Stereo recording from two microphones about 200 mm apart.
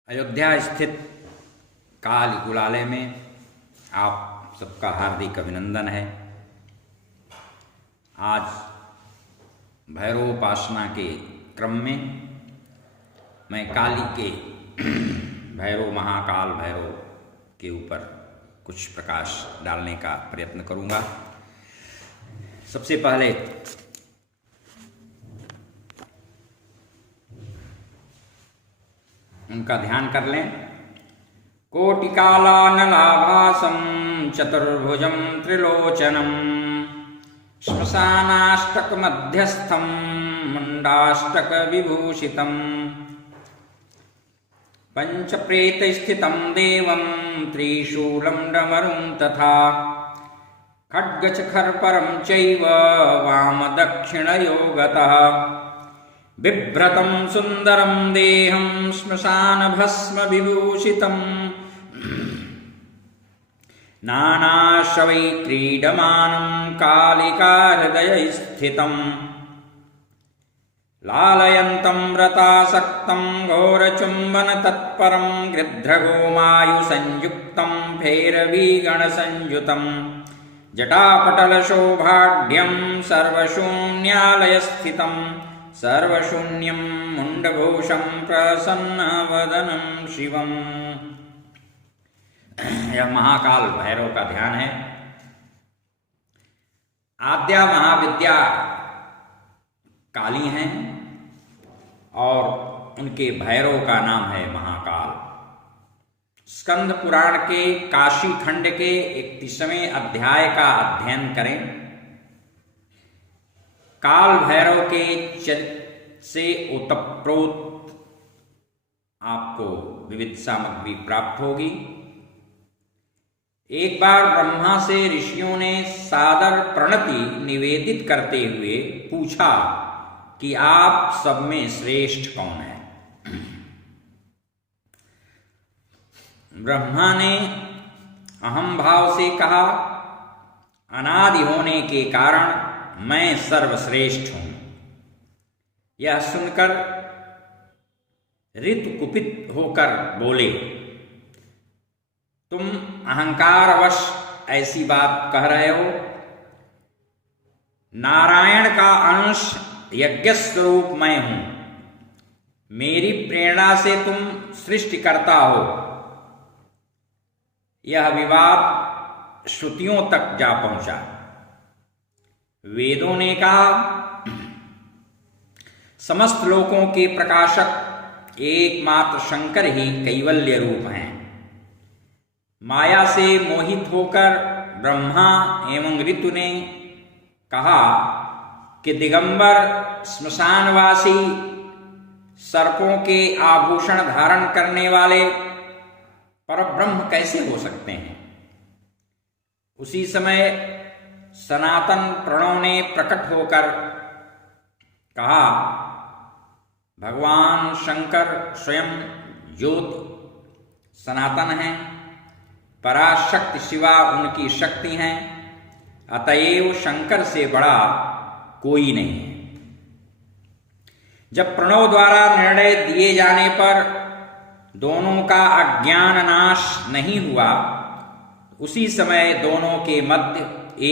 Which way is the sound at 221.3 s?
55° left (ahead or behind).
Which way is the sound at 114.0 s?
55° left (ahead or behind).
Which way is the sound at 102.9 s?
55° left (ahead or behind).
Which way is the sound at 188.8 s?
55° left (ahead or behind).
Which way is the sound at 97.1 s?
55° left (ahead or behind).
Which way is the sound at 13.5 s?
55° left (ahead or behind).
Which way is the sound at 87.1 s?
55° left (ahead or behind).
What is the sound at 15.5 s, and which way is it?
A man's voice, 55° left (ahead or behind).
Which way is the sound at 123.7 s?
55° left (ahead or behind).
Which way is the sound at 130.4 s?
55° left (ahead or behind).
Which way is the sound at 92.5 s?
55° left (ahead or behind).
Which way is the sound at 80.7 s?
60° left (ahead or behind).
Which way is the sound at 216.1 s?
55° left (ahead or behind).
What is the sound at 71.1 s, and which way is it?
Mantra, 55° left (ahead or behind).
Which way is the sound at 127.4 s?
55° left (ahead or behind).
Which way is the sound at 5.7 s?
55° left (ahead or behind).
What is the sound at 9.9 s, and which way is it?
A man's voice, 55° left (ahead or behind).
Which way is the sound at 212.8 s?
55° left (ahead or behind).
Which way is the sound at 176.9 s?
55° left (ahead or behind).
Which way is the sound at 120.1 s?
55° left (ahead or behind).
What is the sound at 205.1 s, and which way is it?
Mantra, 55° left (ahead or behind).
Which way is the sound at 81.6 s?
60° left (ahead or behind).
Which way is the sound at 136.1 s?
55° left (ahead or behind).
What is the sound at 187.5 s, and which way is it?
Mantra, 55° left (ahead or behind).